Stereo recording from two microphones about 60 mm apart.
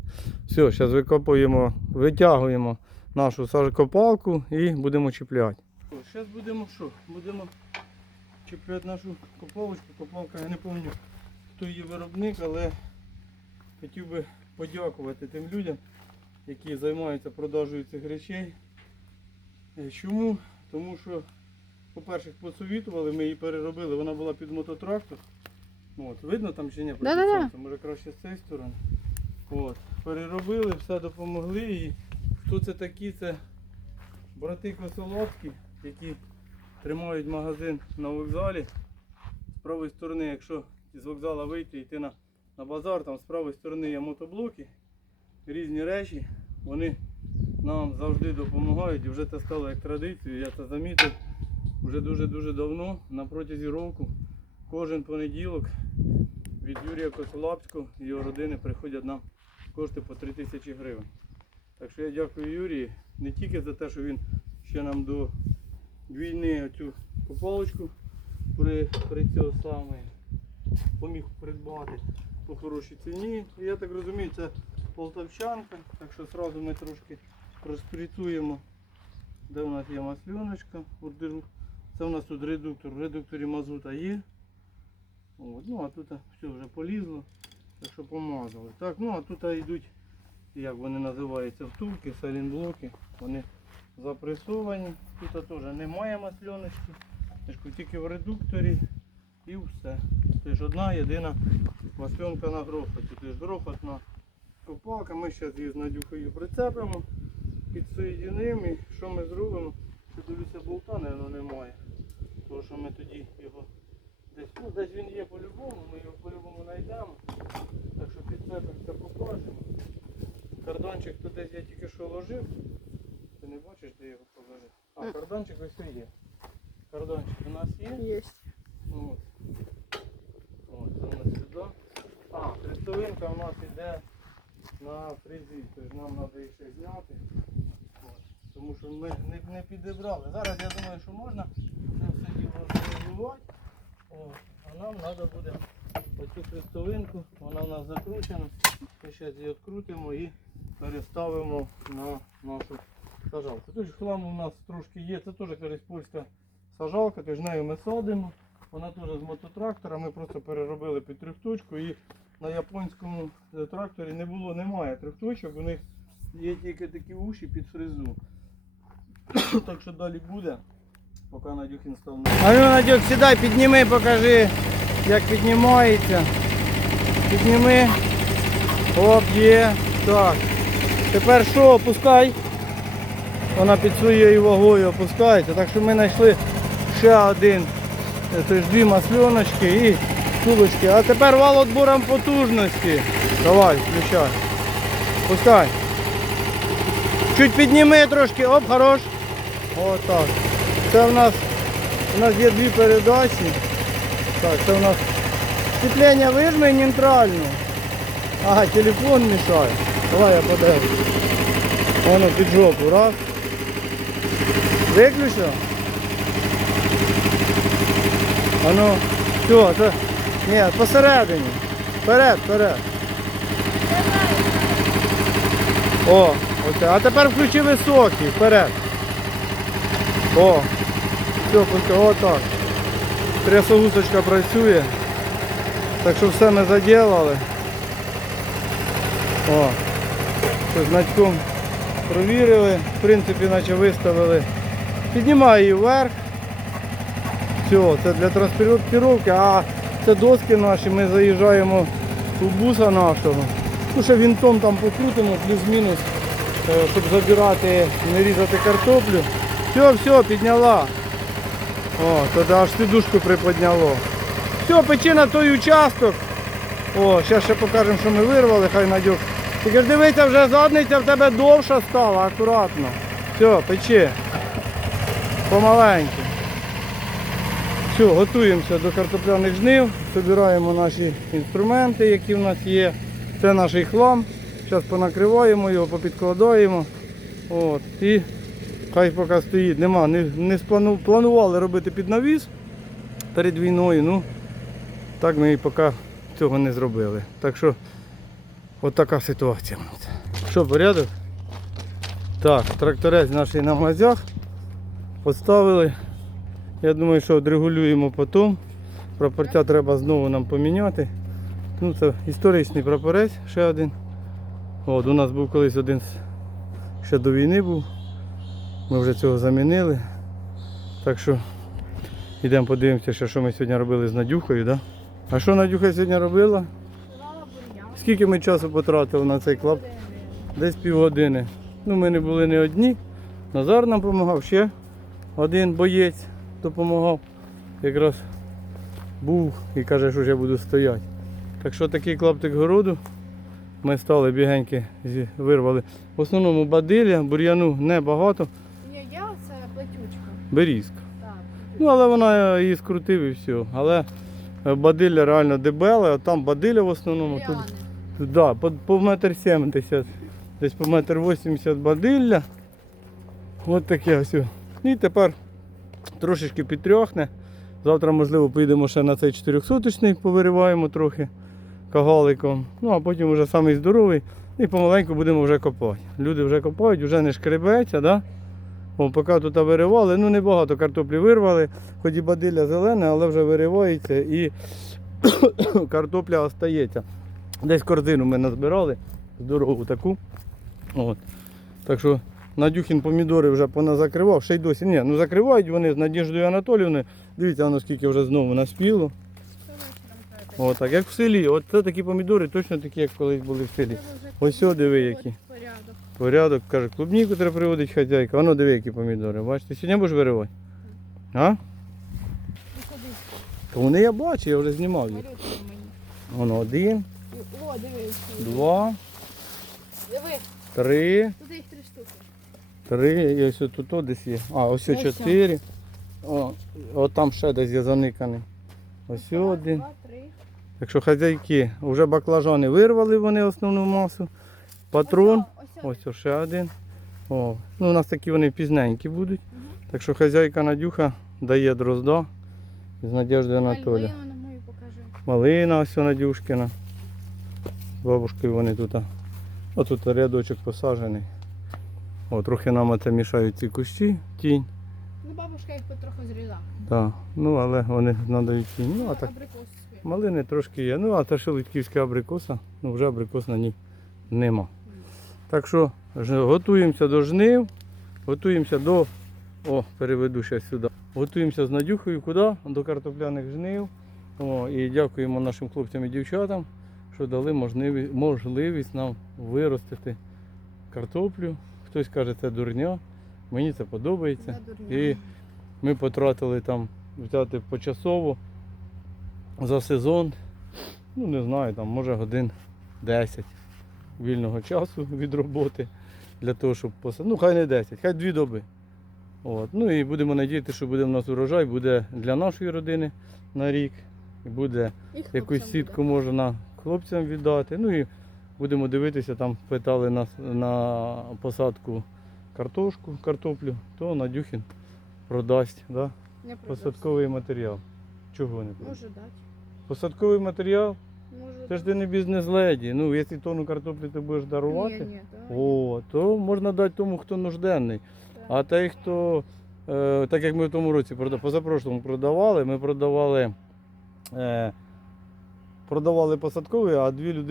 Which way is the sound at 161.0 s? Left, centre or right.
Centre.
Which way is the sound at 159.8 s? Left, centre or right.
Centre.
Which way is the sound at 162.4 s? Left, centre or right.
Centre.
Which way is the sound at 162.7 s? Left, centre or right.
Centre.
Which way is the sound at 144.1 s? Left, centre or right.
Left.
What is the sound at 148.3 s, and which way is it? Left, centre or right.
Speech, centre.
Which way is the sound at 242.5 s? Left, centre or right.
Centre.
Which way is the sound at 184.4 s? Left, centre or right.
Centre.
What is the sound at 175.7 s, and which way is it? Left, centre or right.
Speech, left.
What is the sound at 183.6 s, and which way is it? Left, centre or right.
Speech, right.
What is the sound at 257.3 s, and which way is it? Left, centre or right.
Speech, right.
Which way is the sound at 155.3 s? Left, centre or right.
Centre.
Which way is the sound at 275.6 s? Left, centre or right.
Centre.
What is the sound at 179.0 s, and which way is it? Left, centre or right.
Speech, centre.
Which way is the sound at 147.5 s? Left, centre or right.
Left.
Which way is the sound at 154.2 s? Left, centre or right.
Right.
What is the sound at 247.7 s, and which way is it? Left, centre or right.
Speech, centre.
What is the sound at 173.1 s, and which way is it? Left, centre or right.
Speech, centre.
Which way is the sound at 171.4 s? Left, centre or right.
Centre.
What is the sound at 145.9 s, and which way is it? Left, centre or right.
Speech, centre.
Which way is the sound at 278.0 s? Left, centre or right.
Centre.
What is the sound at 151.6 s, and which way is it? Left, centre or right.
Speech, left.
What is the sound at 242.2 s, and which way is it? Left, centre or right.
Speech, centre.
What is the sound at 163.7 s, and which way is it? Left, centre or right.
Speech, centre.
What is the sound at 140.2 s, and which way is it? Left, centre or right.
Cutlery, centre.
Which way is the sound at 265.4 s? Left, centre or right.
Centre.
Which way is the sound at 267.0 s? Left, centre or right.
Centre.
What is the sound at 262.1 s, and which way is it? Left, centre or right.
Speech, centre.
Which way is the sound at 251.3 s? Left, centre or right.
Right.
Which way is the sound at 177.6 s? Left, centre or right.
Centre.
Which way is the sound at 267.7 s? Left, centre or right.
Centre.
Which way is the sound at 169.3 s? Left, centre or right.
Centre.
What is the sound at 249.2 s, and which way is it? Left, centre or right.
Speech, right.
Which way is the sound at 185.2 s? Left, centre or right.
Centre.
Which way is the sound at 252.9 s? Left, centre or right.
Right.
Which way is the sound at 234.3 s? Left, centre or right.
Centre.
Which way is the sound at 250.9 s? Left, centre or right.
Centre.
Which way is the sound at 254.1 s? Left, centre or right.
Right.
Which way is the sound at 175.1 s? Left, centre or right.
Left.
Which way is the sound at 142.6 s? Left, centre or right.
Centre.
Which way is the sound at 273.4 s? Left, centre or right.
Centre.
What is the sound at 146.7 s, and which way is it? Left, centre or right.
Cutlery, centre.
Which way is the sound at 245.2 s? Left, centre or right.
Centre.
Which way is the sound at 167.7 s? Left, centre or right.
Centre.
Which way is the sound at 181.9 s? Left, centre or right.
Right.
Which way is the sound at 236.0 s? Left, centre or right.
Centre.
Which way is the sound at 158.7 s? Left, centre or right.
Centre.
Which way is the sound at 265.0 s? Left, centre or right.
Right.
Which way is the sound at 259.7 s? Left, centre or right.
Centre.